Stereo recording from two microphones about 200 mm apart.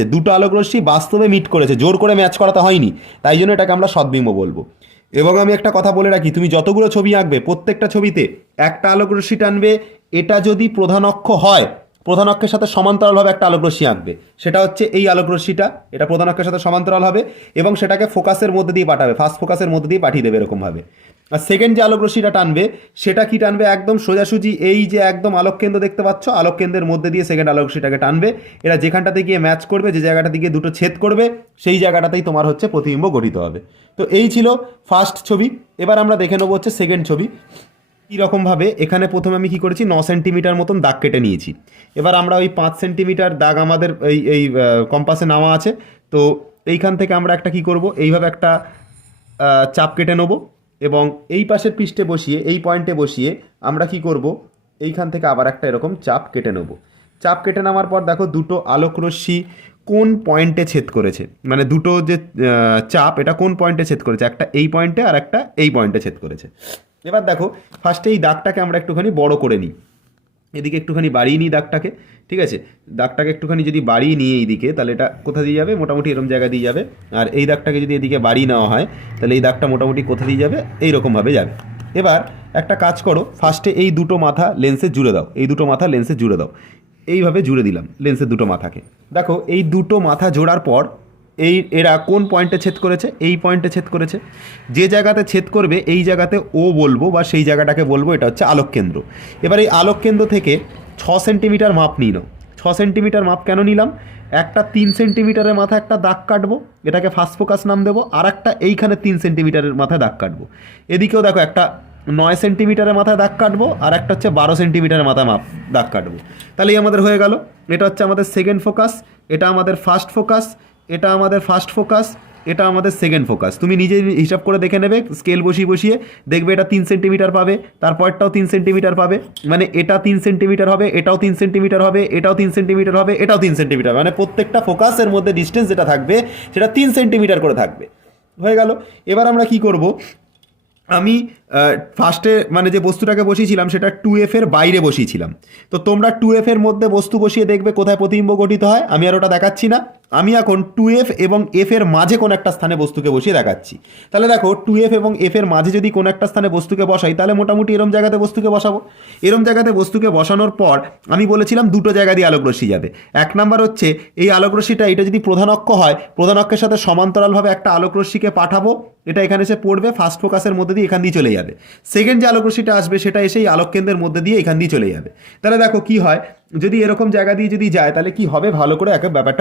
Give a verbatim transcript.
দুটো আলোক রশ্মি বাস্তবে মিট করেছে, জোর করে ম্যাচ করাতে হয়নি, তাই জন্য এটাকে আমরা সদ্বিম্ব বলবো। এবং আমি একটা কথা বলে রাখি, তুমি যতগুলো ছবি আঁকবে প্রত্যেকটা ছবিতে একটা আলোক রশ্মি টানবে, এটা যদি প্রধান অক্ষ হয় প্রধান অক্ষের সাথে সমান্তরালভাবে একটা আলোক রশ্মি আঁকবে, সেটা হচ্ছে এই আলোক রশ্মিটা, এটা প্রধান অক্ষের সাথে সমান্তরাল হবে এবং সেটাকে ফোকাসের মধ্যে দিয়ে পাঠাবে, ফার্স্ট ফোকাসের মধ্যে দিয়ে পাঠিয়ে দেবে এরকমভাবে। আর সেকেন্ড যে আলোক রশ্মিটা টানবে সেটা কি টানবে, একদম সোজাসুজি এই যে একদম আলোক কেন্দ্র দেখতে পাচ্ছ, আলোক কেন্দ্রের মধ্যে দিয়ে সেকেন্ড আলোক রশ্মিটাকে টানবে, এরা যেখানটাতে গিয়ে ম্যাচ করবে, যে জায়গাটা থেকে দুটো ছেদ করবে সেই জায়গাটাতেই তোমার হচ্ছে প্রতিবিম্ব গঠিত হবে। তো এই ছিল ফার্স্ট ছবি। এবার আমরা দেখে নেবো হচ্ছে সেকেন্ড ছবি। কীরকমভাবে এখানে প্রথমে আমি কী করেছি, ন সেন্টিমিটার মতন দাগ কেটে নিয়েছি। এবার আমরা ওই পাঁচ সেন্টিমিটার দাগ আমাদের এই এই কম্পাসে নেওয়া আছে, তো এইখান থেকে আমরা একটা কি করব, এইভাবে একটা চাপ কেটে নেব এবং এই পাশের পৃষ্ঠে বসিয়ে এই পয়েন্টে বসিয়ে আমরা কি করব, এইখান থেকে আবার একটা এরকম চাপ কেটে নেব। চাপ কেটে নেওয়ার পর দেখো দুটো আলোক রশ্মি কোন পয়েন্টে ছেদ করেছে, মানে দুটো যে চাপ এটা কোন পয়েন্টে ছেদ করেছে, একটা এই পয়েন্টে আর একটা এই পয়েন্টে ছেদ করেছে। এবার দেখো ফার্স্টে এই দাগটাকে আমরা একটুখানি বড় করে নিই, এদিকে একটুখানি বাড়িয়ে নিই দাগটাকে, ঠিক আছে। দাগটাকে একটুখানি যদি বাড়িয়ে নিই এইদিকে, তাহলে এটা কোথা দিয়ে যাবে, মোটামুটি এরকম জায়গা দিয়ে যাবে। আর এই দাগটাকে যদি এদিকে বাড়িয়ে নেওয়া হয় তাহলে এই দাগটা মোটামুটি কোথা দিয়ে যাবে, এইরকমভাবে যাবে। এবার একটা কাজ করো, ফার্স্টে এই দুটো মাথা লেন্সে জুড়ে দাও, এই দুটো মাথা লেন্সে জুড়ে দাও, এইভাবে জুড়ে দিলাম লেন্সের দুটো মাথাকে। দেখো এই দুটো মাথা জোড়ার পর এই এরা কোন পয়েন্টে ছেদ করেছে, এই পয়েন্টে ছেদ করেছে। যে জায়গাতে ছেদ করবে এই জায়গাতে ও বলবো বা সেই জায়গাটাকে বলবো এটা হচ্ছে আলোক কেন্দ্র। এবার এই আলোক কেন্দ্র থেকে ছ সেন্টিমিটার মাপ নিই নাও। ছ সেন্টিমিটার মাপ কেন নিলাম, একটা তিন সেন্টিমিটারের মাথায় একটা দাগ কাটবো, এটাকে ফার্স্ট ফোকাস নাম দেবো, আর একটা এইখানে তিন সেন্টিমিটারের মাথায় দাগ কাটবো। এদিকেও দেখো একটা নয় সেন্টিমিটারের মাথায় দাগ কাটবো আর একটা হচ্ছে বারো সেন্টিমিটারের মাথায় মাপ দাগ কাটবো। তাহলেই আমাদের হয়ে গেল, এটা হচ্ছে আমাদের সেকেন্ড ফোকাস, এটা আমাদের ফার্স্ট ফোকাস, এটা আমাদের ফার্স্ট ফোকাস, এটা আমাদের সেকেন্ড ফোকাস। তুমি নিজে হিসাব করে দেখে নেবে, স্কেল বসিয়ে বসিয়ে দেখবে এটা তিন সেন্টিমিটার পাবে, তারপরটাও তিন সেন্টিমিটার পাবে, মানে এটা তিন সেন্টিমিটার হবে, এটাও তিন সেন্টিমিটার হবে, এটাও তিন সেন্টিমিটার হবে, এটাও তিন সেন্টিমিটার, মানে প্রত্যেকটা ফোকাসের মধ্যে ডিস্টেন্স যেটা থাকবে সেটা তিন সেন্টিমিটার করে থাকবে। হয়ে গেল। এবার আমরা কি করব, আমি ফার্স্টে মানে যে বস্তুটাকে বসিয়েছিলাম সেটা টু এফ এর বাইরে বসিয়েছিলাম, তো তোমরা টু এফ এর মধ্যে বস্তু বসিয়ে দেখবে কোথায় প্রতিবিম্ব গঠিত হয়। আমি আর ওটা দেখাচ্ছি না, আমি এখন টু এফ এবং এফ এর মাঝে কোনো একটা স্থানে বস্তুকে বসিয়ে দেখাচ্ছি। তাহলে দেখো টু এফ এবং এফ এর মাঝে যদি কোনো একটা স্থানে বস্তুকে বসাই তাহলে মোটামুটি এরম জায়গাতে বস্তুকে বসাবো। এরম জায়গাতে বস্তুকে বসানোর পর আমি বলেছিলাম দুটো জায়গা দিয়ে আলোক রশ্মি যাবে। এক নাম্বার হচ্ছে এই আলোক রশ্মিটা এটা যদি প্রধান অক্ষ হয়, প্রধান অক্ষের সাথে সমান্তরালভাবে একটা আলোক রশ্মিকে পাঠাবো, এটা এখানে এসে পড়বে, ফার্স্ট ফোকাসের মধ্যে দিয়ে এখান দিয়ে চলে যাবে। সেকেন্ড যে আলোক রশ্মিটা আসবে সেটা এসে এই আলোক কেন্দ্রের মধ্যে দিয়ে এখান দিয়ে চলে যাবে। তাহলে দেখো কি হয়, যদি এরকম জায়গা দিয়ে যদি যায় তাহলে কি হবে, ভালো করে এক ব্যাপারটা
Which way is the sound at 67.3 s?
35° right (ahead or behind).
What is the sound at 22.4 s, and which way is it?
Speech, 35° right (ahead or behind).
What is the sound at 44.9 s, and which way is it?
Speech, 40° right (ahead or behind).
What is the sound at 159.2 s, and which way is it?
Speech, 45° right (ahead or behind).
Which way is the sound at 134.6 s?
35° right (ahead or behind).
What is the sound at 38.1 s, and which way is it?
Speech, 40° right (ahead or behind).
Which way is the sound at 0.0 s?
35° right (ahead or behind).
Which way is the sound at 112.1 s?
45° right (ahead or behind).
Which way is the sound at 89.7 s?
50° right (ahead or behind).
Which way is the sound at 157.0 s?
35° right (ahead or behind).